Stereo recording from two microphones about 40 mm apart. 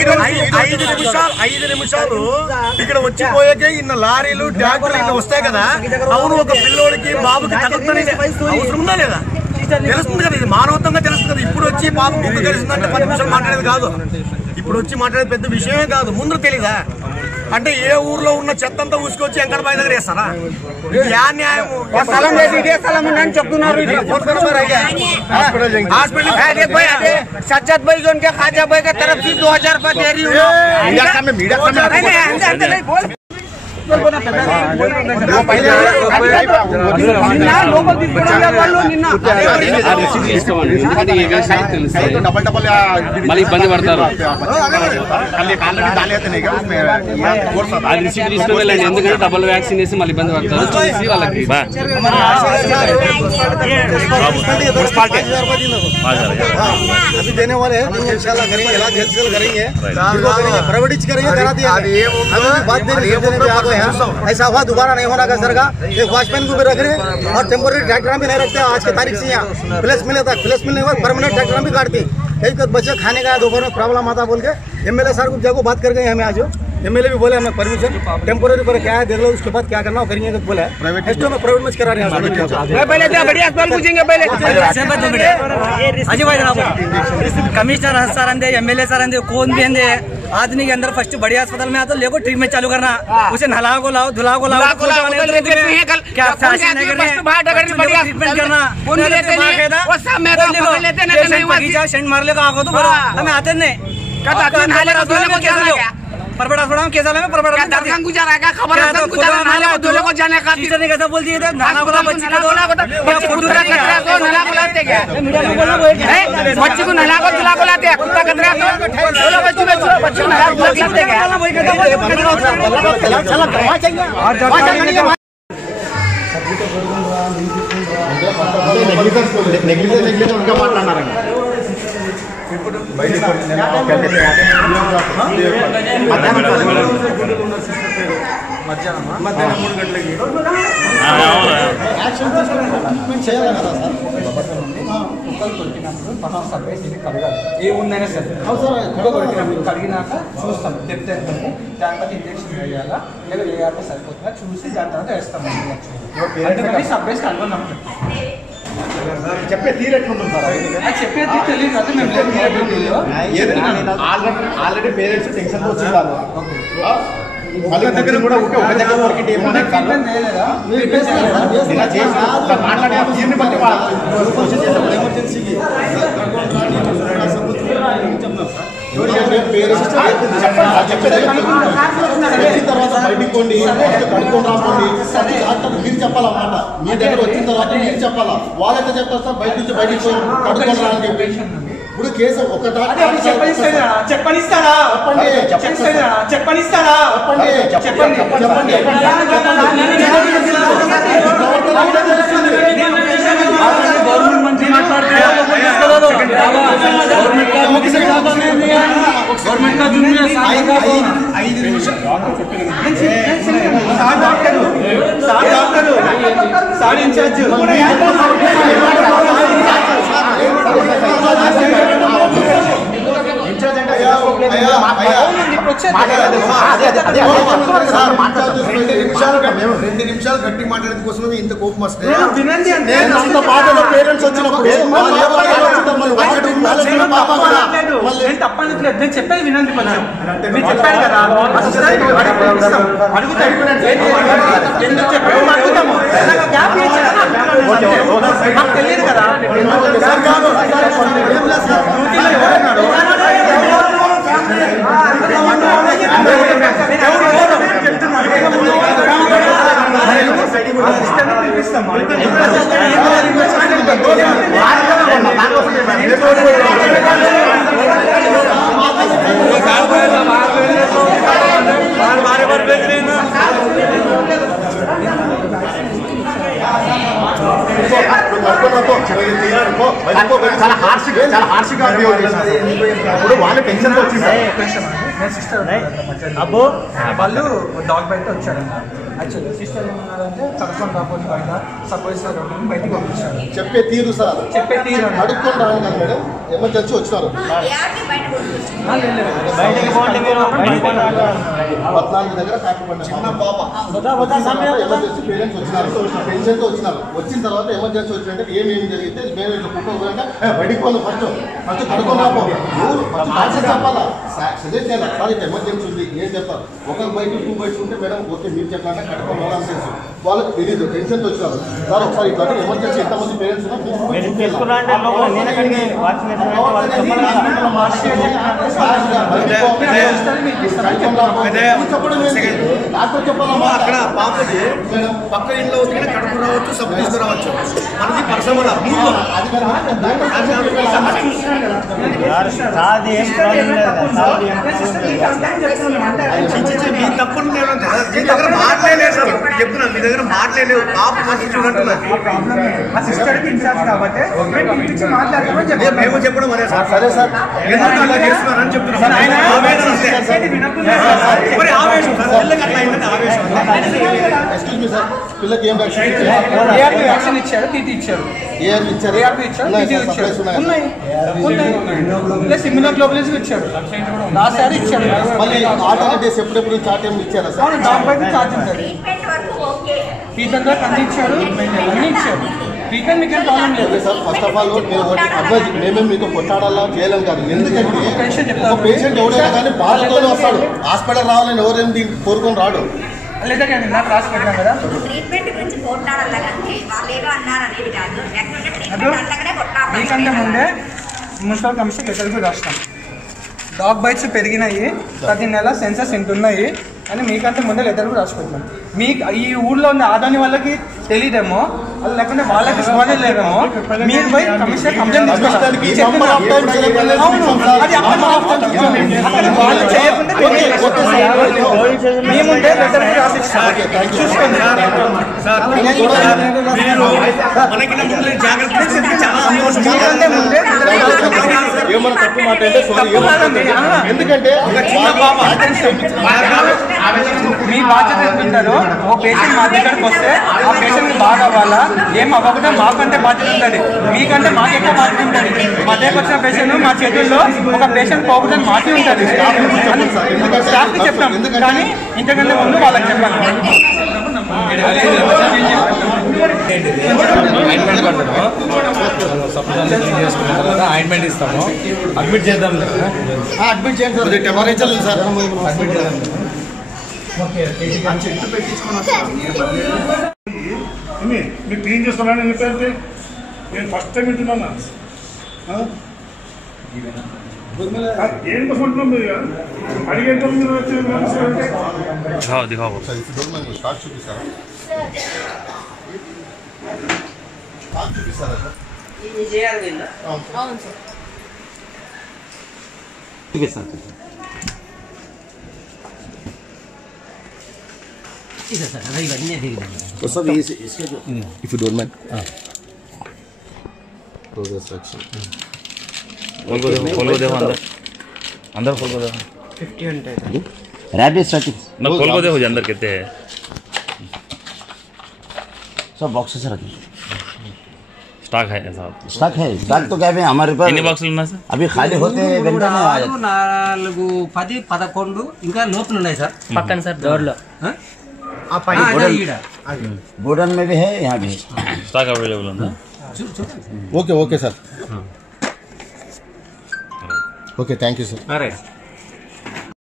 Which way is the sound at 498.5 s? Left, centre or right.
Centre.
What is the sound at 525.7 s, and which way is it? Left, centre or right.
Speech, centre.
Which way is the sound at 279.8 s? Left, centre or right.
Centre.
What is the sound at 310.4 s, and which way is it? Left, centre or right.
Speech, centre.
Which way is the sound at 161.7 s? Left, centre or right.
Centre.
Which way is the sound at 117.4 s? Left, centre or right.
Centre.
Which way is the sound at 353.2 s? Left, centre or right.
Centre.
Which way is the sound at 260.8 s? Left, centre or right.
Centre.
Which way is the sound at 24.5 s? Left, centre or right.
Right.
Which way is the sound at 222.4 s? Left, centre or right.
Centre.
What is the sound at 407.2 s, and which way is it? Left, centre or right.
Speech, centre.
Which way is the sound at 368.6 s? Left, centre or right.
Centre.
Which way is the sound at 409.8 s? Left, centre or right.
Centre.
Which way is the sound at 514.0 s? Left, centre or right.
Centre.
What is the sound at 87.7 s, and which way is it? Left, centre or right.
A man's voice, right.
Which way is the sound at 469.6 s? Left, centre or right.
Centre.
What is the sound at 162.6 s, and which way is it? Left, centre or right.
A man's voice, centre.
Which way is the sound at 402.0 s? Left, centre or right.
Centre.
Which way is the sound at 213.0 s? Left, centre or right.
Centre.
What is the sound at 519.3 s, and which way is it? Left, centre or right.
A man's voice, right.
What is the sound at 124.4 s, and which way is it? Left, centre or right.
A man's voice, left.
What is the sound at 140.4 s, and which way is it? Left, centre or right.
Speech, centre.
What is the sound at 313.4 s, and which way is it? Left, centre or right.
Speech, centre.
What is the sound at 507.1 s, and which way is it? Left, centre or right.
Coin, right.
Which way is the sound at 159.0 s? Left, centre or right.
Centre.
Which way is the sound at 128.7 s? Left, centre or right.
Centre.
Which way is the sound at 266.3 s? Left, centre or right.
Centre.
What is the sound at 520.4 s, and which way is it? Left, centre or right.
A man's voice, right.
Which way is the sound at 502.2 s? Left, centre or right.
Centre.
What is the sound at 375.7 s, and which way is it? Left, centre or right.
A man's voice, centre.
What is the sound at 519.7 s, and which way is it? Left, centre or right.
A man's voice, centre.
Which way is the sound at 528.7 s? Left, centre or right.
Centre.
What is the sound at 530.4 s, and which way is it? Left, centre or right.
Speech, centre.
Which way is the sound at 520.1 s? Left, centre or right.
Right.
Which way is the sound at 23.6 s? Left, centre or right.
Centre.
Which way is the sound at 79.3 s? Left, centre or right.
Right.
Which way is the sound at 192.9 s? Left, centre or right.
Centre.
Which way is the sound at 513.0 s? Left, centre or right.
Right.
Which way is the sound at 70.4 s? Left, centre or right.
Centre.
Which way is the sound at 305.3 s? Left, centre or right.
Centre.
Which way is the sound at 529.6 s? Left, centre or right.
Centre.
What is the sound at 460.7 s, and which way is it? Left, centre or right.
Speech, centre.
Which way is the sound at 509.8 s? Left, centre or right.
Right.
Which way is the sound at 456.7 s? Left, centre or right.
Right.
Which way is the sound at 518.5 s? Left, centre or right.
Right.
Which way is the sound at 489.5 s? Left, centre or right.
Centre.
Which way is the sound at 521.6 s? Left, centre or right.
Right.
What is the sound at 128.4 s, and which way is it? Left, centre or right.
Speech, right.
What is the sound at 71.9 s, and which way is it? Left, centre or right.
A man's voice, centre.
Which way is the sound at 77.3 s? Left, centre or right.
Right.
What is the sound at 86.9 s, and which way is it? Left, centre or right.
A man's voice, left.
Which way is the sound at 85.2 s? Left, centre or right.
Centre.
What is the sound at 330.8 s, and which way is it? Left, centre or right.
A man's voice, centre.